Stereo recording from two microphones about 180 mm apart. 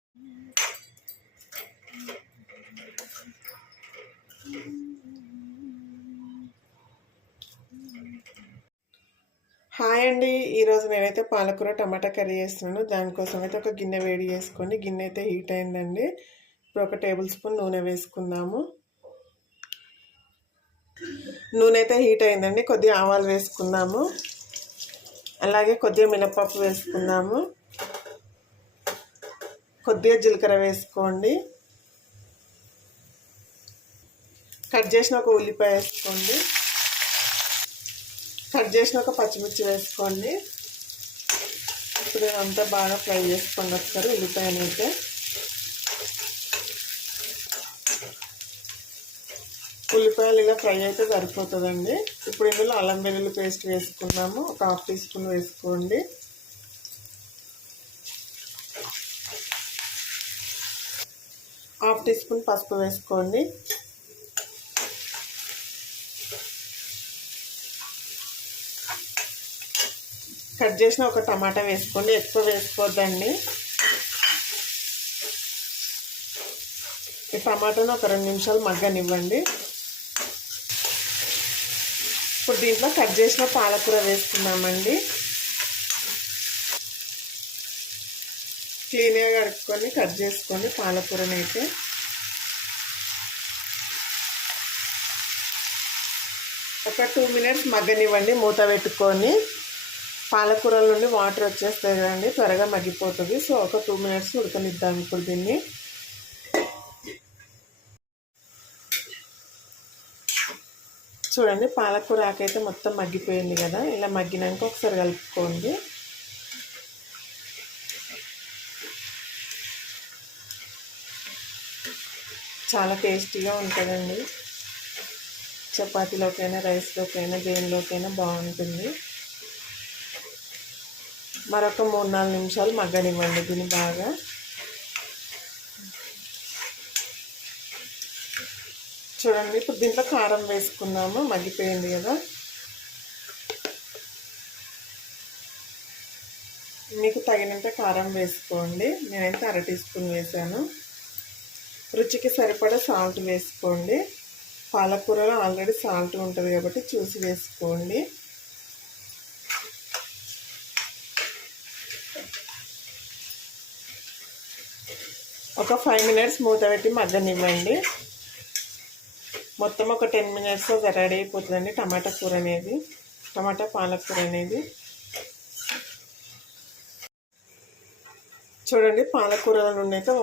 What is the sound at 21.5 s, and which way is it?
Speech, 35° left (ahead or behind).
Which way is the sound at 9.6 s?
45° left (ahead or behind).